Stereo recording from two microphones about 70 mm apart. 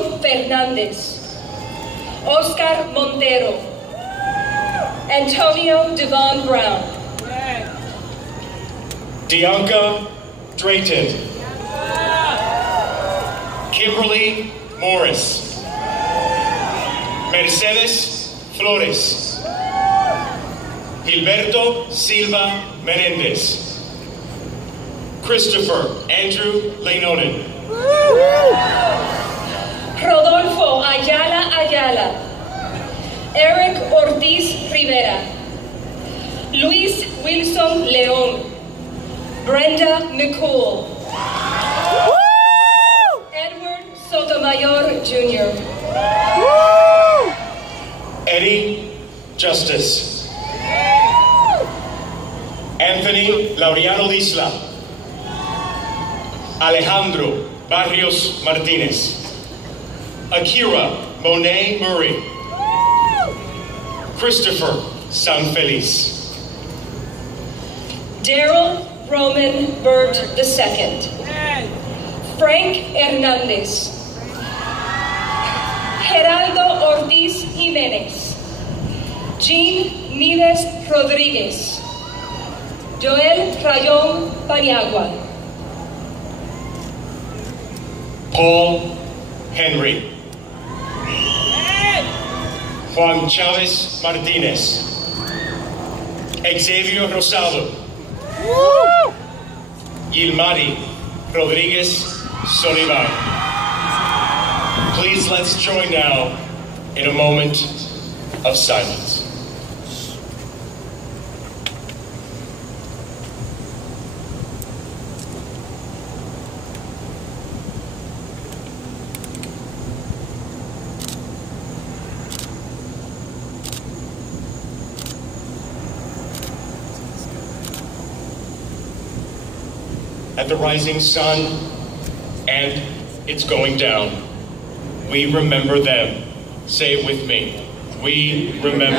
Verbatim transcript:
Fernández, Oscar Montero, Antonio Devon Brown, Dianca Drayton, Kimberly Morris, Mercedes Flores, Gilberto Silva Menendez, Christopher Andrew Leynonen, Rodolfo Ayala Ayala, Eric Ortiz Rivera, Luis Wilson León, Brenda McCool, Edward Sotomayor Junior, Eddie Justice, Anthony Laureano Disla, Alejandro Barrios Martinez, Akira Monet Murray, Christopher Sanfeliz, Daryl Roman Burt the Second, Frank Hernandez, Geraldo Ortiz Jimenez, Jean Nives Rodriguez, Joel Rayón Paniagua, Paul Henry, Juan Chavez Martinez, Xavier Rosado, Yilmari Rodriguez Solivar. Please let's join now in a moment of silence. At the rising sun and it's going down, we remember them. Say it with me. We remember.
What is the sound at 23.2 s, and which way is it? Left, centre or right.
A man's voice, left.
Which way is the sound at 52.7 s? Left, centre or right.
Left.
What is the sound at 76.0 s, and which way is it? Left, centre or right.
A woman's voice, left.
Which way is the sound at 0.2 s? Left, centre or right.
Left.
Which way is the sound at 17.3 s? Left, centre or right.
Left.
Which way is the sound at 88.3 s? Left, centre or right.
Left.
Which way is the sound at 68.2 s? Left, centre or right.
Left.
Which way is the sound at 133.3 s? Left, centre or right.
Left.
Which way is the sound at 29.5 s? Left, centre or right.
Left.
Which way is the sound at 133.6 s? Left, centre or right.
Centre.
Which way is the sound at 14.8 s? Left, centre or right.
Left.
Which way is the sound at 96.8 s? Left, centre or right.
Left.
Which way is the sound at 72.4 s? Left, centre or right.
Left.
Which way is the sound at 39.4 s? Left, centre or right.
Left.